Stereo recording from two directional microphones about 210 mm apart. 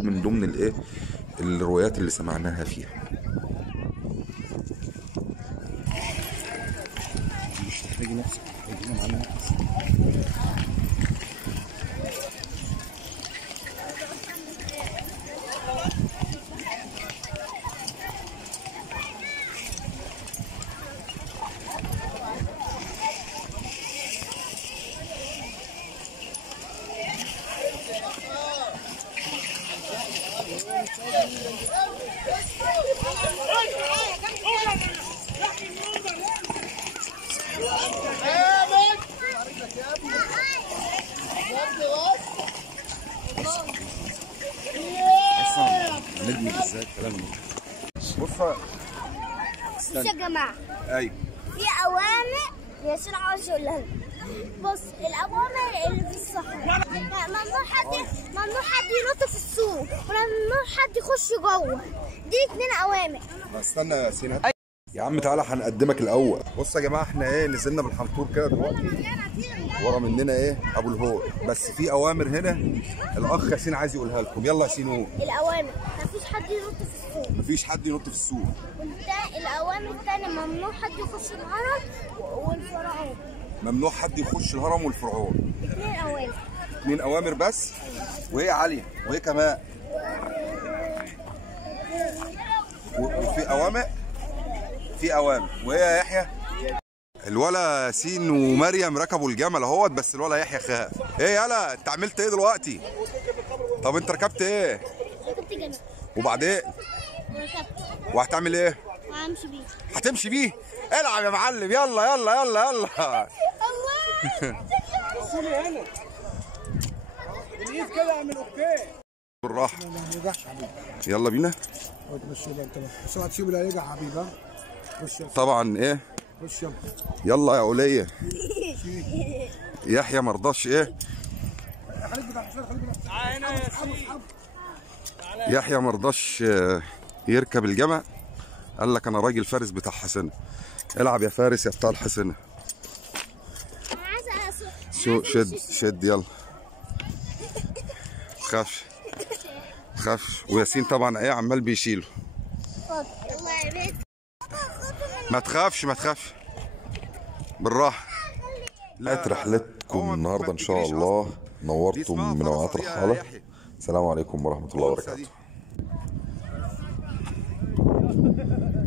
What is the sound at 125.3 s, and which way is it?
A man's voice, centre (ahead or behind).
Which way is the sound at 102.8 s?
50° right (ahead or behind).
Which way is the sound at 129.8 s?
5° left (ahead or behind).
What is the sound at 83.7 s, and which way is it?
Speech, 30° right (ahead or behind).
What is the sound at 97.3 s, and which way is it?
Speech, centre (ahead or behind).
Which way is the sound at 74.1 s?
35° right (ahead or behind).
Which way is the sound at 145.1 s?
Centre (ahead or behind).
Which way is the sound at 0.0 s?
Centre (ahead or behind).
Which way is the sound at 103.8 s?
5° left (ahead or behind).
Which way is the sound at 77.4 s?
25° right (ahead or behind).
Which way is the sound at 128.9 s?
Centre (ahead or behind).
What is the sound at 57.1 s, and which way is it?
A child's voice, 15° right (ahead or behind).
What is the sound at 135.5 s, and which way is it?
Speech, 10° left (ahead or behind).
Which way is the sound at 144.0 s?
40° right (ahead or behind).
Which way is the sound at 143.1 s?
5° right (ahead or behind).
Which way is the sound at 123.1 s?
50° left (ahead or behind).